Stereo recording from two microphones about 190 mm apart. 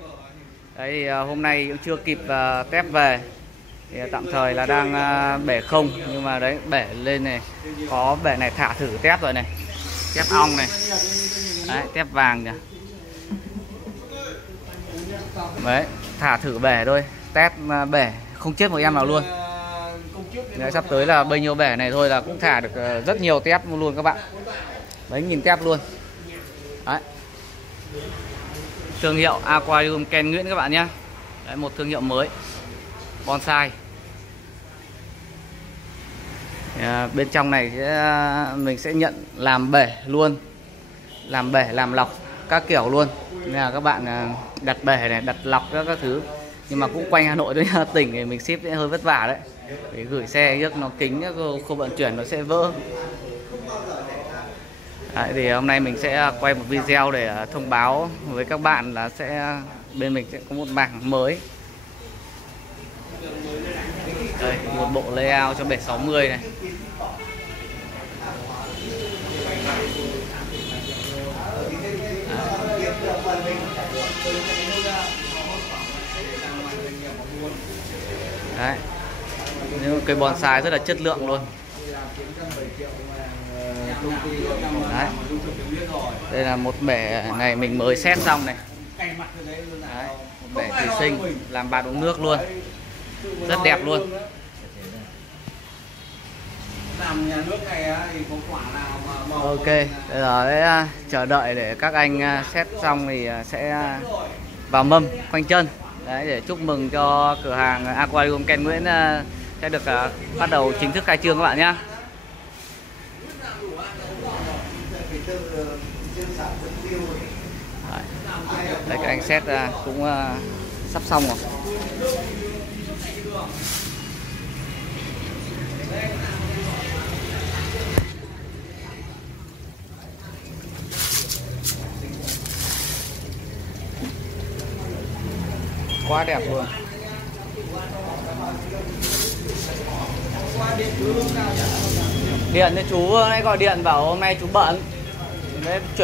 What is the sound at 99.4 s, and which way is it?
A man's voice, 20° right (ahead or behind).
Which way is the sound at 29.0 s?
5° right (ahead or behind).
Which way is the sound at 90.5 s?
5° right (ahead or behind).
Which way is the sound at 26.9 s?
20° right (ahead or behind).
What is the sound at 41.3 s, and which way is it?
Speech, 10° right (ahead or behind).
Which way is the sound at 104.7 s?
15° right (ahead or behind).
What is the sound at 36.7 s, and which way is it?
Speech, centre (ahead or behind).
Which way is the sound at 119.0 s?
Centre (ahead or behind).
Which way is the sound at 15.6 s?
Centre (ahead or behind).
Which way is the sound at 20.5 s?
15° right (ahead or behind).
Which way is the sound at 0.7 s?
10° right (ahead or behind).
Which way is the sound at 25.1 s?
20° right (ahead or behind).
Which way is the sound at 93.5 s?
Centre (ahead or behind).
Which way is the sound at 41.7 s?
15° right (ahead or behind).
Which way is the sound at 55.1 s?
10° right (ahead or behind).